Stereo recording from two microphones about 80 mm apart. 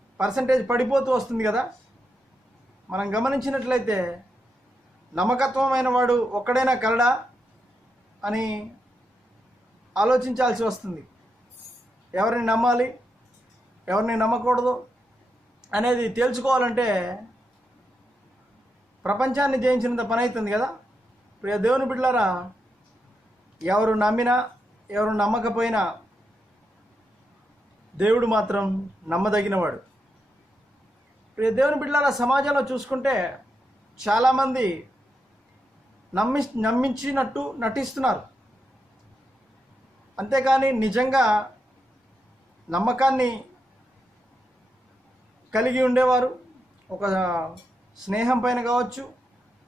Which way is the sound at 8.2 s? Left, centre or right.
Centre.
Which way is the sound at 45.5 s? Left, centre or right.
Centre.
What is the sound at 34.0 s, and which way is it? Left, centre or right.
Speech, centre.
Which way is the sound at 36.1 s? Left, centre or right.
Centre.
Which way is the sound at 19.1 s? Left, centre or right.
Centre.